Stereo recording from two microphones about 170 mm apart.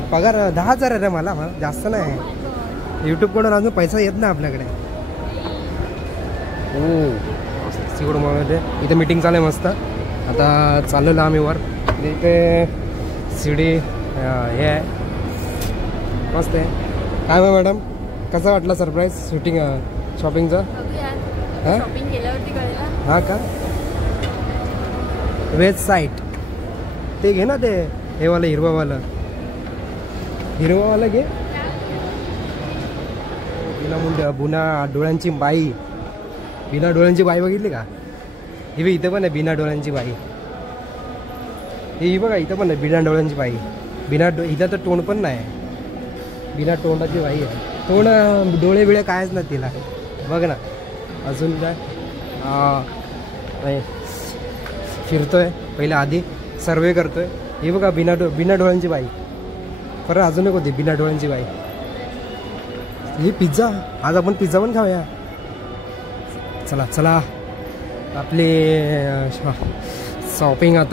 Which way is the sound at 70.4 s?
75° left (ahead or behind).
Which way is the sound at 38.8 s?
5° right (ahead or behind).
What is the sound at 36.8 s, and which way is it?
A man's voice, 90° left.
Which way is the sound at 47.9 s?
70° left (ahead or behind).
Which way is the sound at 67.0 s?
45° left (ahead or behind).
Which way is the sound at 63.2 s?
25° left (ahead or behind).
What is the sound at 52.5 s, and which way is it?
A man's voice, 40° left (ahead or behind).